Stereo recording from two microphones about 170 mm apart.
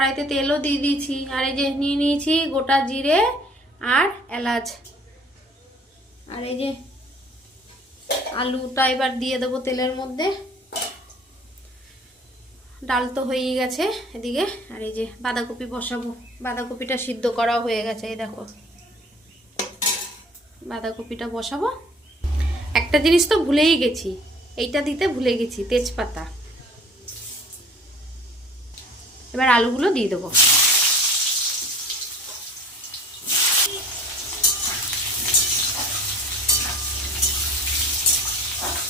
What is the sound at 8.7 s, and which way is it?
A woman's voice, 10° left (ahead or behind).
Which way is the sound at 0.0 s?
Centre (ahead or behind).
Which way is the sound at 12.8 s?
Centre (ahead or behind).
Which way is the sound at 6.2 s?
35° left (ahead or behind).